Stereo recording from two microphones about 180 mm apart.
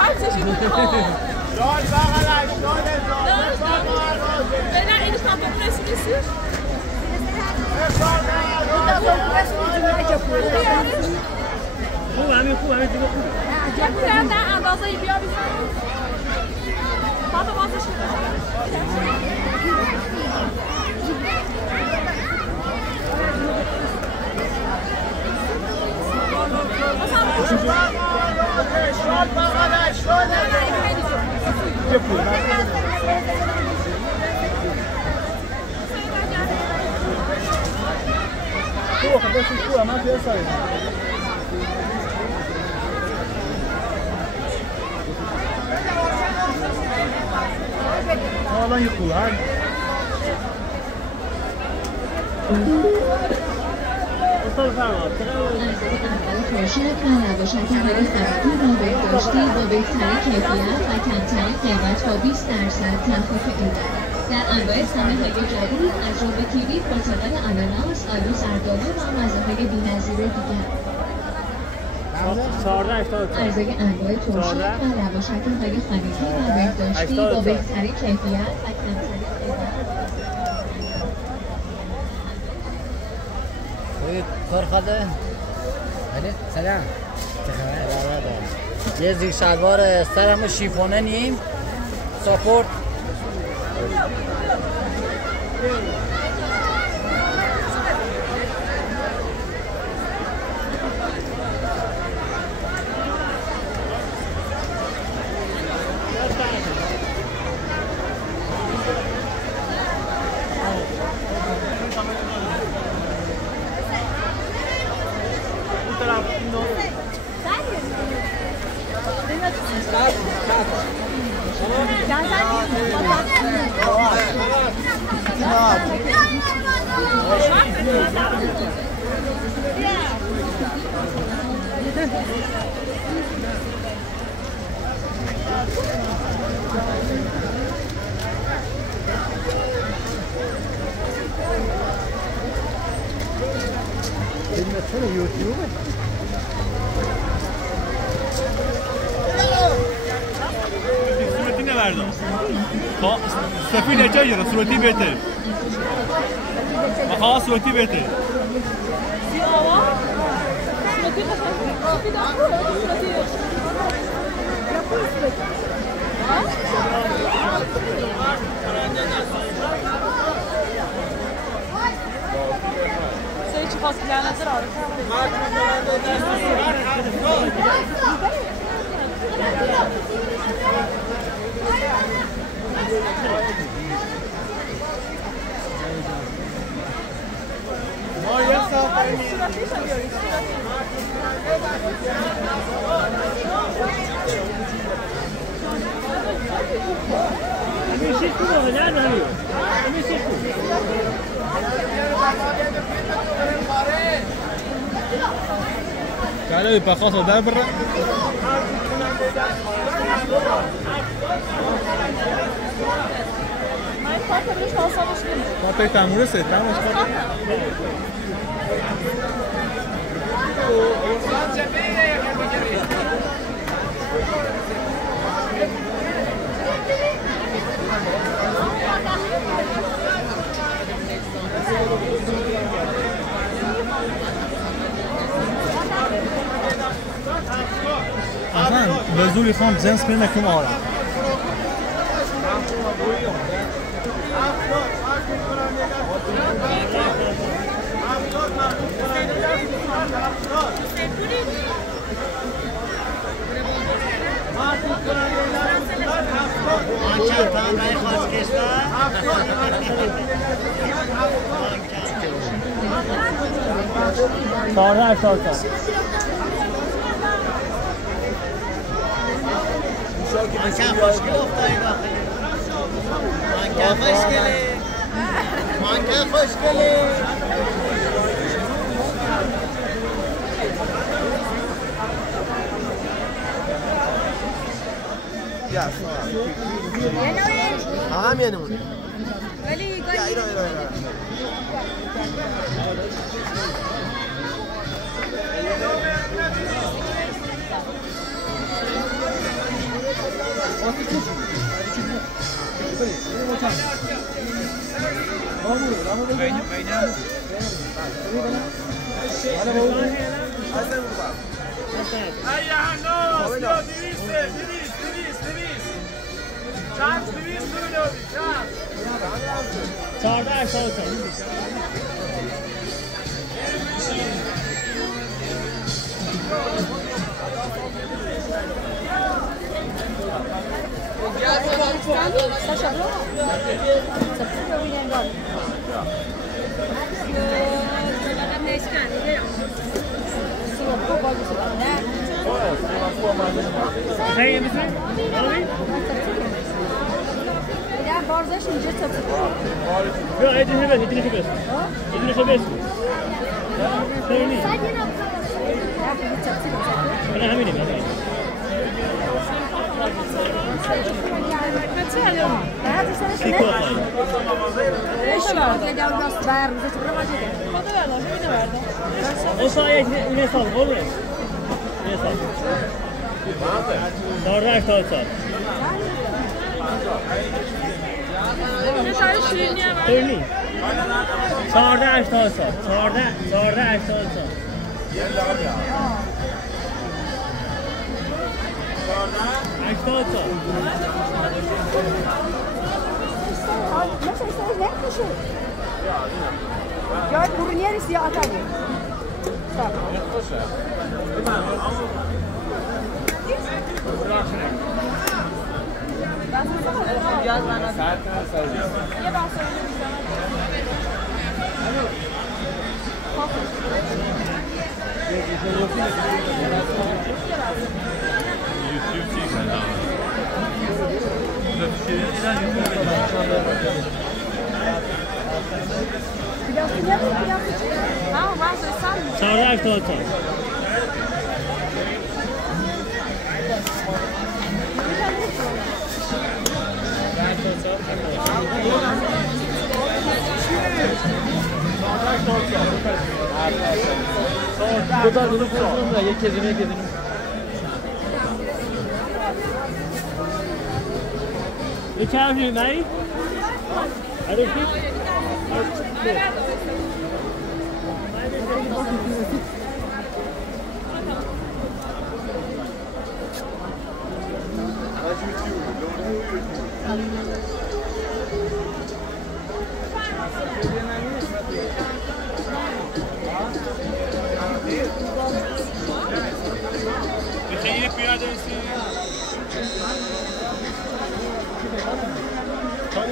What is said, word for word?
Eles estão tão precipícios. Pulame, pulame, diga pulame. Dia mulher da a nossa enviou falta nossa chuva. Porra, deixa eu pular, mas deixa aí. Olha lá em pular. Commercial کنار با بهداشتی با بهترین کیفیت و کمترین قیمت با بیست درصد تخفیف ایدن در انواع صنایع جدید از جمله کیوی، پرتقال آناناس، آلو زردآلو و مزه‌های بی‌نظیر دیگر. عرضه انواع ترشک و رواشک‌های خانگی و بهداشتی با بهترین کیفیت و کمترین قیمت. فرخاده بله سلام یه زیر شلوار سرمو شیفونه نیم ساپورت YouTube. صورتی نبردم. ها سفید نجایی را صورتی بهتر. ها صورتی بهتر. Hiç fasulyeler var. تعالوا يبقى خاصة ده برا ما تيتامور سيتامور اصلا به زوری خواهم جنس کنیم اکنم آره چهارده هشتاد تا مانکم خوشگل افتایی داخلی مانکم خوشگله مانکم خوشگله هم یه نمونه ولی ایران ایران ایران چهارده هشتاد تا Hey, everything? Ja, barzış ince satıyor. Yok, edin hebes, edin hebes. Edin hebes. Şey ne? Ya, bu çatıyor. Ben haminim, haminim. Kaç alıyor? Hadi sen ne? Eş var. Gel biraz bayar bize çıkıramaz ya. Hadi ver, hadi ver. O sayede ne sal, olur mu? Ne sal? چهارده هشتاد تا شیرینی چهارده هشتاد تا چهارده چهارده هشتاد تا هشتاد تا یا برونیری سیاه اتاقی Biraz bana. Zaten söyleyeceğim. Niye ben söyleyeceğim? Alo. YouTube çekmedi abi. Burada bir şey çağırdı açtı olsa. Bu da bunu bulsun da ye kezine kezine. Ne çağırıyor Mary? Hadi git. خیلی پیاده است.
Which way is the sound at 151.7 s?
40° left (ahead or behind).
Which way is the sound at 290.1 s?
25° left (ahead or behind).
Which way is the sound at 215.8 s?
70° left (ahead or behind).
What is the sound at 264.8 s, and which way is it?
Speech, 25° right (ahead or behind).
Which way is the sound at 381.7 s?
90° left.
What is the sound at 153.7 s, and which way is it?
Speech, 45° left (ahead or behind).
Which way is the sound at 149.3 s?
60° left (ahead or behind).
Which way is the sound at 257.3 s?
45° left (ahead or behind).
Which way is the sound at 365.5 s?
25° left (ahead or behind).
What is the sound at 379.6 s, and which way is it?
Speech, 35° left (ahead or behind).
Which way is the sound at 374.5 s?
50° left (ahead or behind).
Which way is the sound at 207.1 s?
90° left.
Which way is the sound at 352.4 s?
35° left (ahead or behind).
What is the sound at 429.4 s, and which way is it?
Speech, 45° left (ahead or behind).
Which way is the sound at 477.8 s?
45° left (ahead or behind).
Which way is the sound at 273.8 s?
35° left (ahead or behind).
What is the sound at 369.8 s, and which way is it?
Speech, 25° left (ahead or behind).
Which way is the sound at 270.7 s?
45° left (ahead or behind).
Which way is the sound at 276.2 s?
25° left (ahead or behind).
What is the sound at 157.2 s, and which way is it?
Speech, 40° left (ahead or behind).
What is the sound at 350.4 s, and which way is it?
Speech, 60° left (ahead or behind).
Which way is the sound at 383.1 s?
55° left (ahead or behind).